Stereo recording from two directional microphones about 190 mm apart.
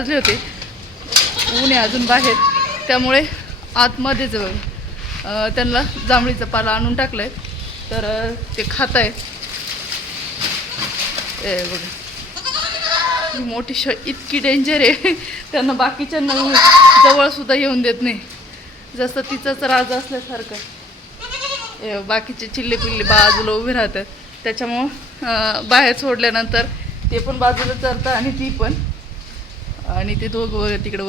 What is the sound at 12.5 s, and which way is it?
Goat, 25° right (ahead or behind).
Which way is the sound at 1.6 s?
10° right (ahead or behind).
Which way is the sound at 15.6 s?
Centre (ahead or behind).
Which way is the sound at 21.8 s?
Centre (ahead or behind).